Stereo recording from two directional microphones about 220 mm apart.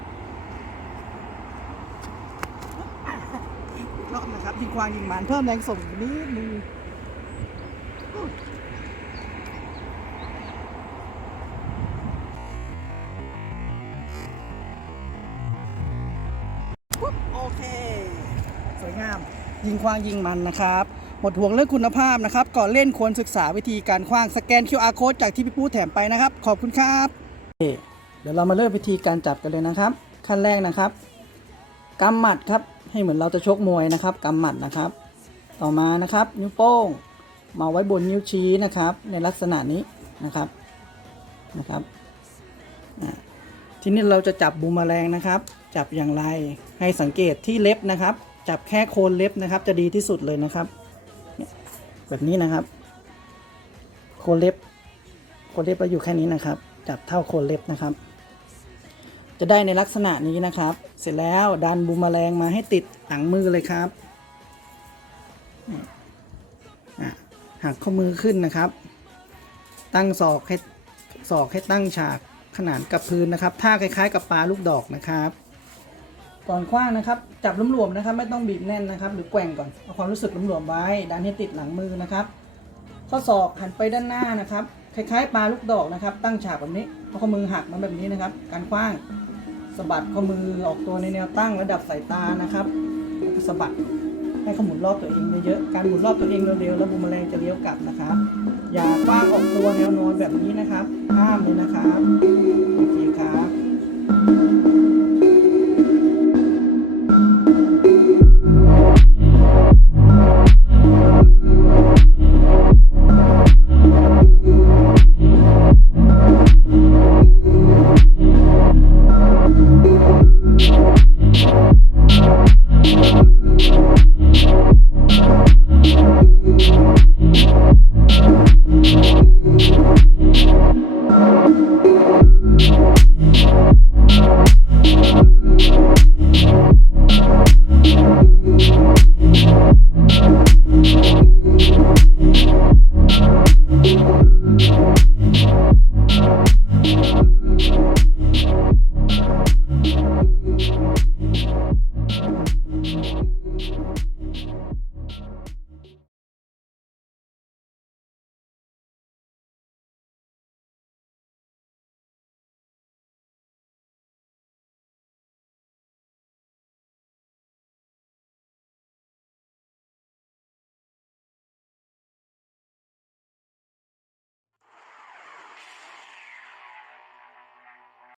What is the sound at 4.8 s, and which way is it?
Speech, 15° right (ahead or behind).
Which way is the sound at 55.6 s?
20° left (ahead or behind).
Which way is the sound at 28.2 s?
20° left (ahead or behind).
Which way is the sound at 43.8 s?
35° left (ahead or behind).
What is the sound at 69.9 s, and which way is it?
Speech, 45° left (ahead or behind).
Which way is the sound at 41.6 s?
20° left (ahead or behind).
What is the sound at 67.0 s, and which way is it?
Speech, 45° left (ahead or behind).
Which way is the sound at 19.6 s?
15° right (ahead or behind).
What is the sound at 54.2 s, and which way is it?
A woman's voice, 20° left (ahead or behind).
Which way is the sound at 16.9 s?
5° right (ahead or behind).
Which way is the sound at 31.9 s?
20° left (ahead or behind).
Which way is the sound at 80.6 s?
25° left (ahead or behind).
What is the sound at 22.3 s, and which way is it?
Speech, 25° right (ahead or behind).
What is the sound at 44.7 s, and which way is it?
A woman's voice, 35° left (ahead or behind).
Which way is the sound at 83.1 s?
20° left (ahead or behind).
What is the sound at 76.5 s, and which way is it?
A woman's voice, 25° left (ahead or behind).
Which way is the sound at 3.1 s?
10° right (ahead or behind).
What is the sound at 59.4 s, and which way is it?
A woman's voice, 25° left (ahead or behind).